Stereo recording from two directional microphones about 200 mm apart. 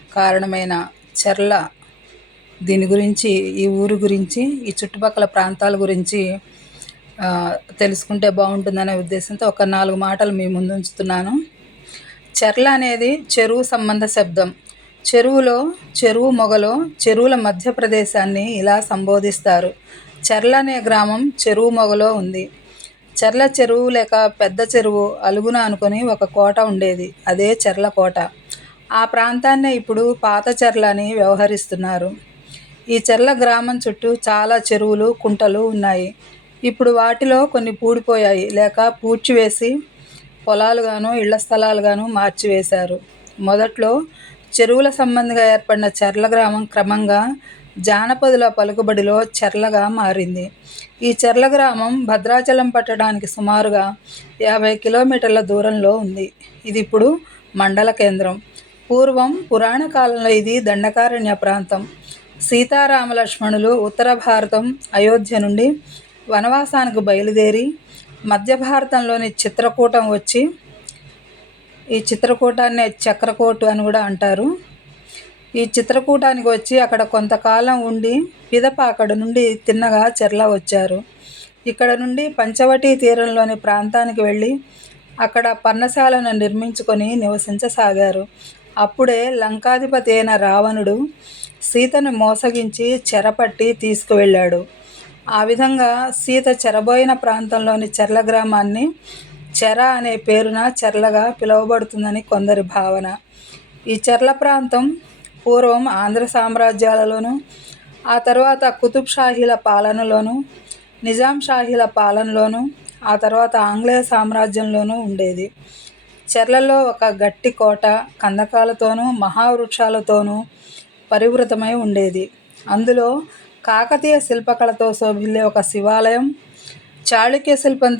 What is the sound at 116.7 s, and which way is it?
Speech, 30° left (ahead or behind).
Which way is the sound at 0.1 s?
25° left (ahead or behind).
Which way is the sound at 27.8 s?
25° left (ahead or behind).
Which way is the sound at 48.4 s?
25° left (ahead or behind).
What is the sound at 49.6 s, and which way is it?
Speech, 25° left (ahead or behind).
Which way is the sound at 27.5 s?
5° left (ahead or behind).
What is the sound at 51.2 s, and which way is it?
A woman's voice, 5° left (ahead or behind).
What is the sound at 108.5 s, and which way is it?
Speech, 10° left (ahead or behind).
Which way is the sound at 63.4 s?
25° left (ahead or behind).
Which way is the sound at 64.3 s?
30° left (ahead or behind).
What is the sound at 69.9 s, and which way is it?
Speech, 25° left (ahead or behind).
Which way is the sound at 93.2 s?
35° left (ahead or behind).